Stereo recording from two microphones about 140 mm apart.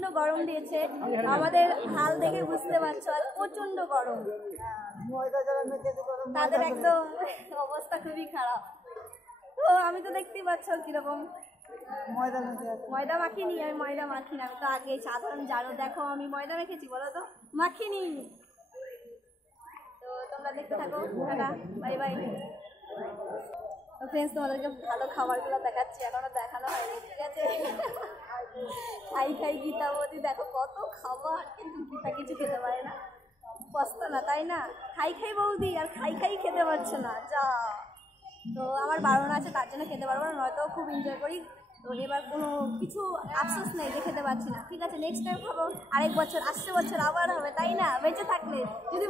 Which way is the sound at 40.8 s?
50° right (ahead or behind).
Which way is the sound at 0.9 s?
40° right (ahead or behind).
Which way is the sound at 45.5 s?
10° right (ahead or behind).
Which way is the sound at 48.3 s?
40° right (ahead or behind).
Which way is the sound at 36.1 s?
45° right (ahead or behind).